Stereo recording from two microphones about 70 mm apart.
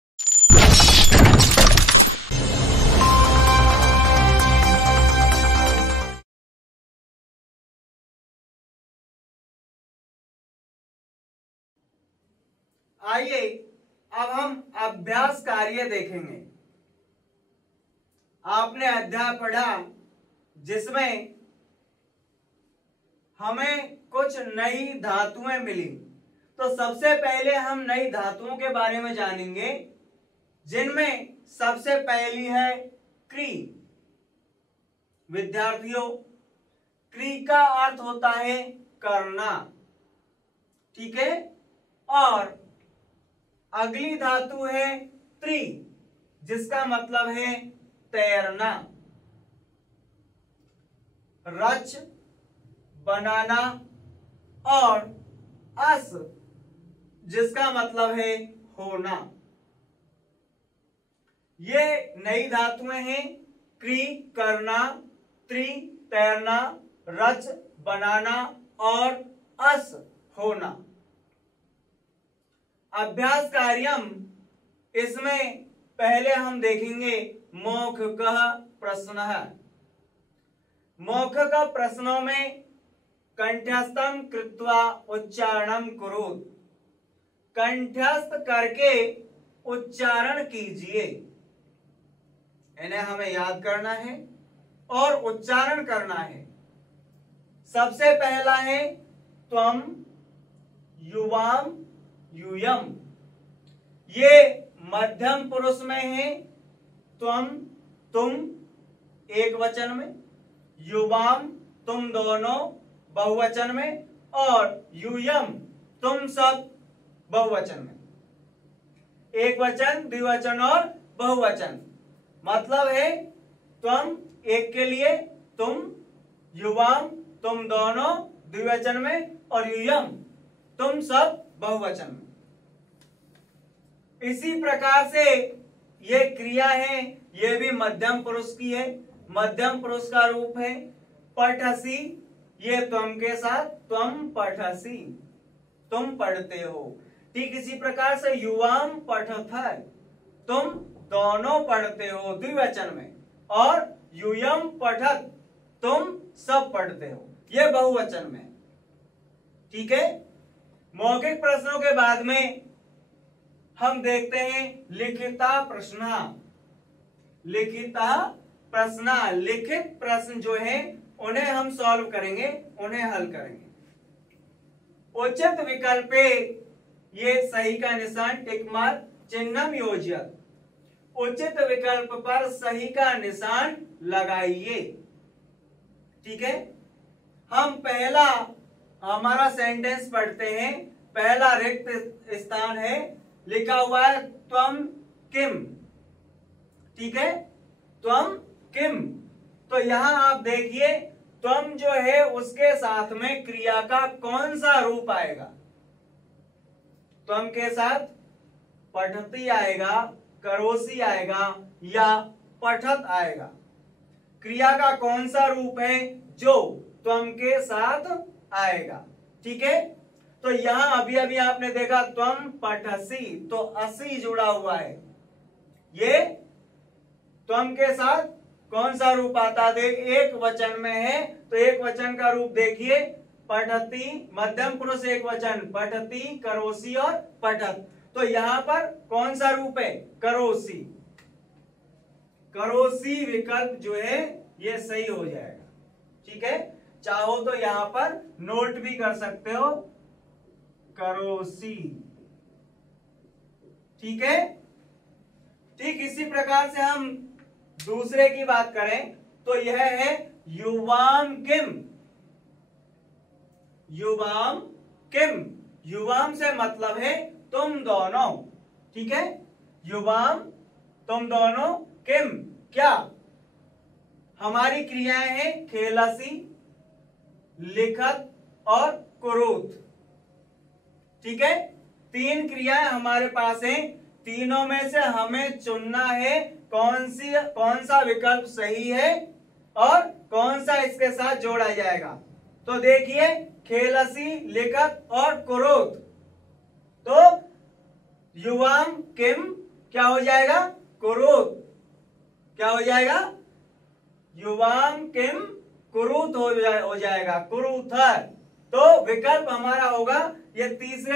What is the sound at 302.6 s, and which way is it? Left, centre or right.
Speech, centre.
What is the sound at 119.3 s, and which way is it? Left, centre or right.
Speech, centre.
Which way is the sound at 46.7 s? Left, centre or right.
Centre.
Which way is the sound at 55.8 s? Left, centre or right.
Right.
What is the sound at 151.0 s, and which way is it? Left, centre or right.
A man's voice, centre.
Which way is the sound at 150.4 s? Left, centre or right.
Centre.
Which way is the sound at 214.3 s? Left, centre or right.
Centre.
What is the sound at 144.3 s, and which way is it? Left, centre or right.
A man's voice, centre.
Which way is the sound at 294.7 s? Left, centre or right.
Centre.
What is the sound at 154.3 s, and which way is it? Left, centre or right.
A man's voice, centre.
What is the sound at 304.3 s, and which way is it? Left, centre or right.
A man's voice, centre.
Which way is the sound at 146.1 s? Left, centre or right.
Centre.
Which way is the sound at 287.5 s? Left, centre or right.
Centre.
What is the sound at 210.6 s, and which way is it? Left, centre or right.
A woman's voice, centre.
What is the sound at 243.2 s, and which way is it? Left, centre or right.
A man's voice, centre.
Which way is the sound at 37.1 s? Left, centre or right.
Centre.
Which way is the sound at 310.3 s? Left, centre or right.
Right.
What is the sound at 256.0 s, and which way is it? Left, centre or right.
A man's voice, centre.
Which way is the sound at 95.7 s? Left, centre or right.
Centre.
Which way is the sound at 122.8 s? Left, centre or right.
Centre.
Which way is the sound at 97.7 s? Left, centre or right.
Centre.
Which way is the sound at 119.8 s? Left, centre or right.
Centre.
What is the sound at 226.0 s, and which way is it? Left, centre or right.
Speech, right.